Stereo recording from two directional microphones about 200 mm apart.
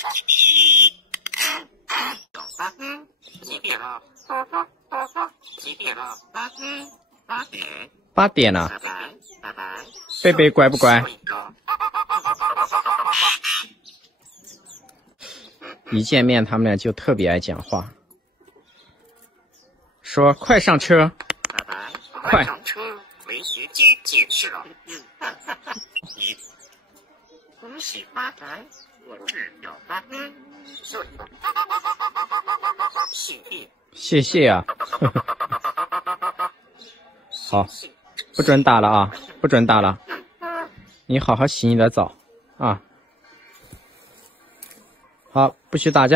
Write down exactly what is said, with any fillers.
八点了，贝贝乖不乖？一见面他们俩就特别爱讲话，说快上车，快上车，为学姐解释了。你恭喜发财，我是小八，所以谢谢谢谢啊。好，不准打了啊，不准打了，你好好洗你的澡啊。好，不许打架。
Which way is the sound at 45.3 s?
5° right (ahead or behind).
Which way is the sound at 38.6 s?
Centre (ahead or behind).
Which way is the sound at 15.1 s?
Centre (ahead or behind).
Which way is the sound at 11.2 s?
20° right (ahead or behind).